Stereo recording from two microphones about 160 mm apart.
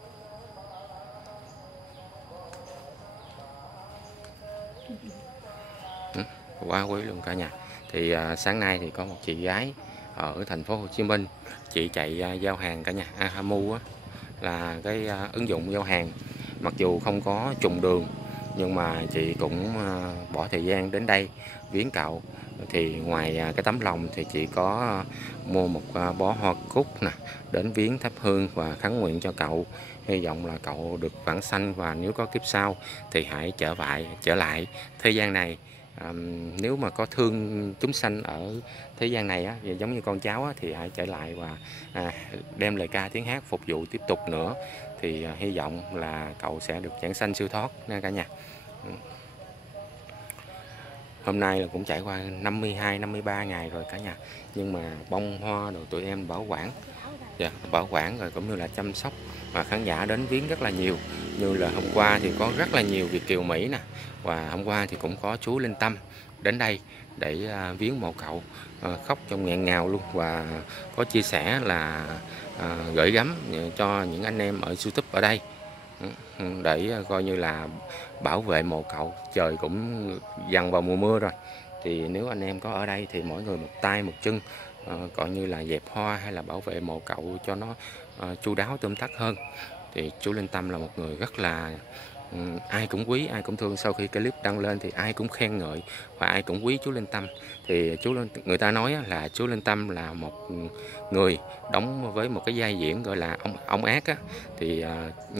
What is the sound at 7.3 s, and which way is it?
Speech, 15° left (ahead or behind).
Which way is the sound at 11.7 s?
10° left (ahead or behind).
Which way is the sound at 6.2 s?
5° left (ahead or behind).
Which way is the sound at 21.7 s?
15° left (ahead or behind).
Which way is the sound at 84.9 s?
15° left (ahead or behind).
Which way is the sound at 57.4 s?
Centre (ahead or behind).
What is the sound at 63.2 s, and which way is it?
Speech, 5° left (ahead or behind).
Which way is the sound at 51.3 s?
10° left (ahead or behind).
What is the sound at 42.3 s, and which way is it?
Speech, 10° left (ahead or behind).